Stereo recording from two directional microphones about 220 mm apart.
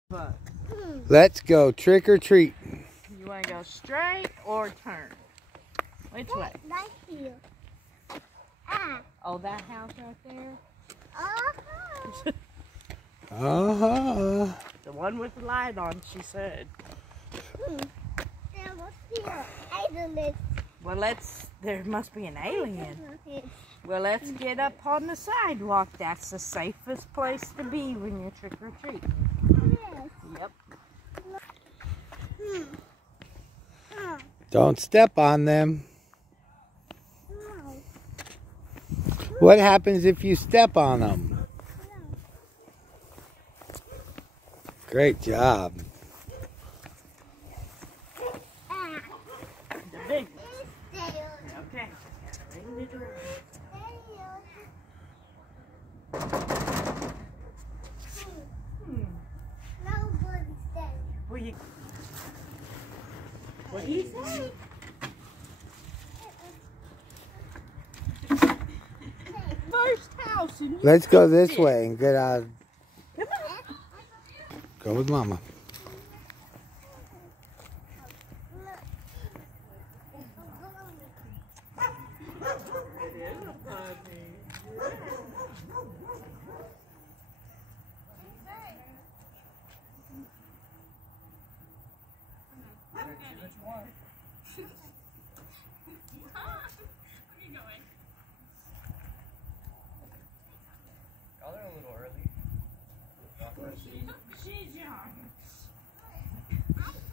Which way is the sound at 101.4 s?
10° right (ahead or behind).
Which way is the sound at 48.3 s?
5° left (ahead or behind).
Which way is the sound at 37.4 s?
Centre (ahead or behind).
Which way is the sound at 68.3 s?
Centre (ahead or behind).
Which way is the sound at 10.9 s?
15° right (ahead or behind).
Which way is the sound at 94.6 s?
20° right (ahead or behind).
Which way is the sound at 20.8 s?
15° right (ahead or behind).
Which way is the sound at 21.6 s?
5° right (ahead or behind).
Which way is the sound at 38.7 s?
5° right (ahead or behind).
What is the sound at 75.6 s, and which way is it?
Walk, 20° left (ahead or behind).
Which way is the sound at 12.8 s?
Centre (ahead or behind).